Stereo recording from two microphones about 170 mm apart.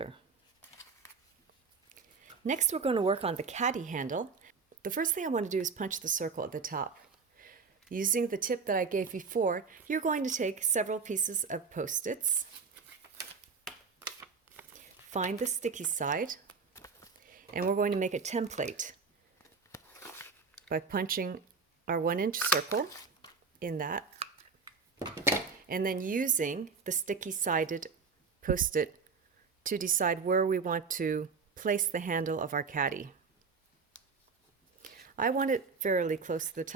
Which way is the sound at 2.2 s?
45° right (ahead or behind).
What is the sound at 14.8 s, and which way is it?
Speech, 45° right (ahead or behind).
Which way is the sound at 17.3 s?
55° right (ahead or behind).